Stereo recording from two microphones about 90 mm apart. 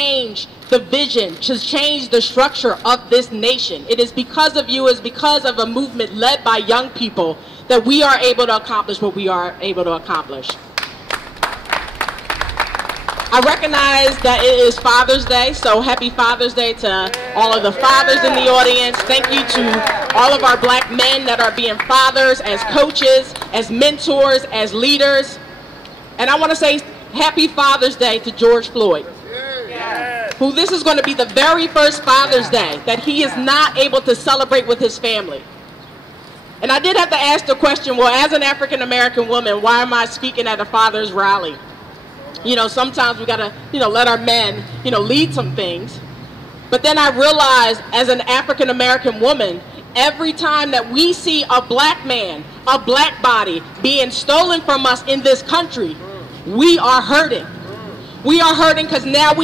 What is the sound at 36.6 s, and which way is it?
A woman's voice, centre (ahead or behind).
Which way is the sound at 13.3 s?
5° left (ahead or behind).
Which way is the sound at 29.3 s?
30° right (ahead or behind).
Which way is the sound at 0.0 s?
5° left (ahead or behind).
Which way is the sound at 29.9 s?
10° right (ahead or behind).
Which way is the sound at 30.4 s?
Centre (ahead or behind).